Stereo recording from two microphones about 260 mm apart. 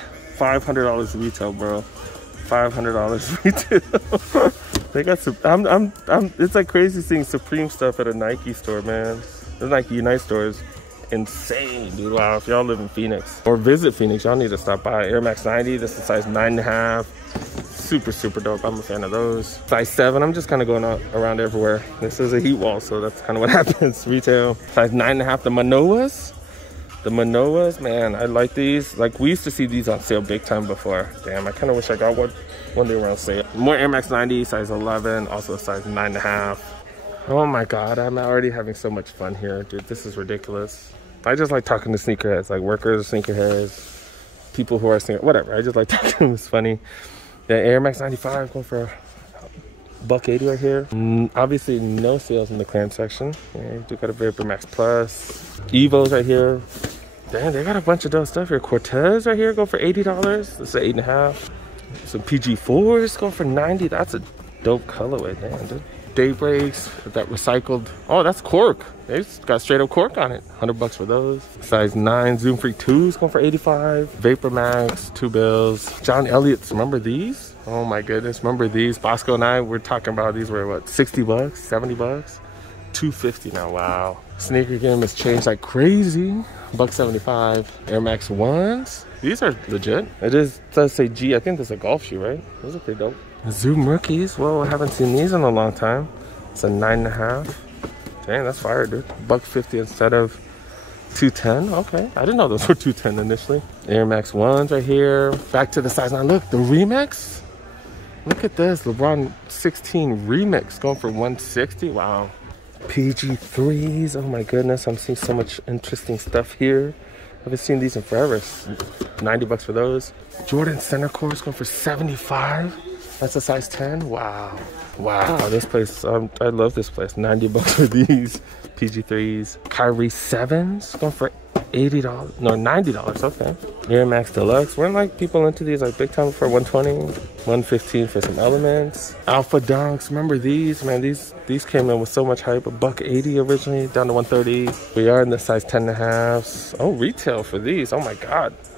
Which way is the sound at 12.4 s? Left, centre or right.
Centre.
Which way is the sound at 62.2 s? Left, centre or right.
Centre.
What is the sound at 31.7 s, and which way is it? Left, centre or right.
Speech, right.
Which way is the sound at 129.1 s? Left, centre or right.
Centre.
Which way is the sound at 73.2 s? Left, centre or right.
Right.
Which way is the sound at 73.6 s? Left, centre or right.
Right.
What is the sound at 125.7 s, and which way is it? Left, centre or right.
Speech, centre.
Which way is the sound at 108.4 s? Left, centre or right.
Centre.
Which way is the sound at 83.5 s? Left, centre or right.
Right.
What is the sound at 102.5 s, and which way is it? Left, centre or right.
Speech, centre.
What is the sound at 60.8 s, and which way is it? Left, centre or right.
Speech, left.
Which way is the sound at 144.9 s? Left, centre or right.
Centre.